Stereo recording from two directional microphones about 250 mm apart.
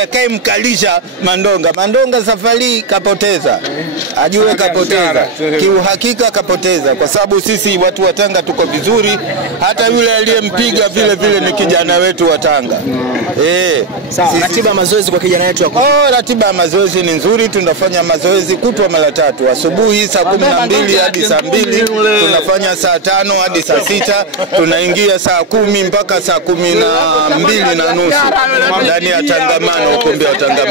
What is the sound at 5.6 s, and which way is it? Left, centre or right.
Speech, right.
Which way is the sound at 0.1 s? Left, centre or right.
Right.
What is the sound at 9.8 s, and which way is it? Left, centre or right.
Speech, right.